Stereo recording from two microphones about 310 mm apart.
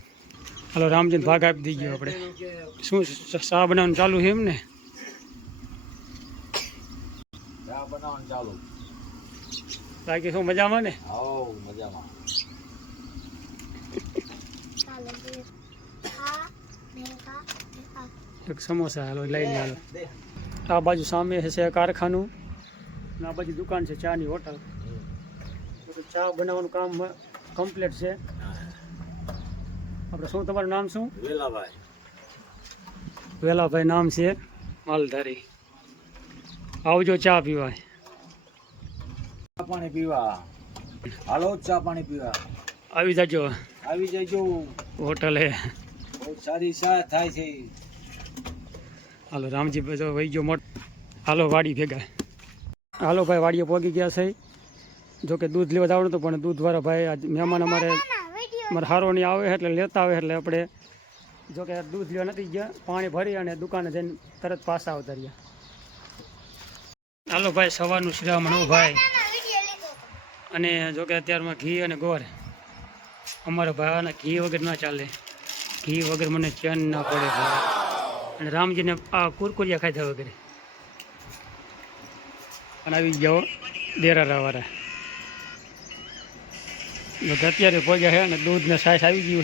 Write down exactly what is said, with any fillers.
હાલો રામચંદ ભાગ આપી દઈ ગયો આપણે. શું ચા બનાવવાનું ચાલુ છે એમ ને? ચા બનાવવાનું ચાલુ. બાકી શું મજામાં ને? હા મજામાં. એક સમોસા હાલો લઈને હાલો. આ બાજુ સામે છે કારખાનું, આ બાજુ દુકાન છે ચાની હોટલ. ચા બનાવવાનું કામ કમ્પ્લીટ છે. આપણે શું તમારું નામ શું? વેલાભાઈ. વેલાભાઈ નામ છે, માલધારી. આવજો ચા પીવા. ચા પાણી પીવા હાલો. ચા પાણી પીવા આવી જાજો. આવી જાજો હોટલે. બહુ સારી ચા થાય છે. હાલો રામજી વહી ગયો મોટ. હાલો વાડી ભેગા. હાલો ભાઈ વાડીએ પહોંચી ગયા છે. જોકે દૂધ લેવા જવાનું હતું પણ દૂધવાળા ભાઈ આજ મહેમાન અમારે મારે હારો નહીં આવે એટલે લેતા આવે એટલે આપણે જોકે દૂધ લેવા નથી ગયા. પાણી ભરી અને દુકાને જઈને તરત પાછા આવતા રહ્યા. હાલો ભાઈ સવારનું શ્રીરામણ ભાઈ. અને જોકે અત્યારમાં ઘી અને ગોળ અમારા ભાઈના ઘી વગર ના ચાલે. ઘી વગર મને ચેન ના પડે. અને રામજીને આ કુરકુરિયા ખાધા વગેરે. અને આવી જાઓ દેરારાવાળા. અત્યારે પહોંચ્યા છે અને દૂધ ને સાસ આવી ગયું.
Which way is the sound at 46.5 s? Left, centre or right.
Left.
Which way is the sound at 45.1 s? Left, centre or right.
Centre.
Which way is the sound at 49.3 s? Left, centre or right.
Centre.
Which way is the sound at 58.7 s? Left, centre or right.
Centre.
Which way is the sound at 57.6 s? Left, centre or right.
Centre.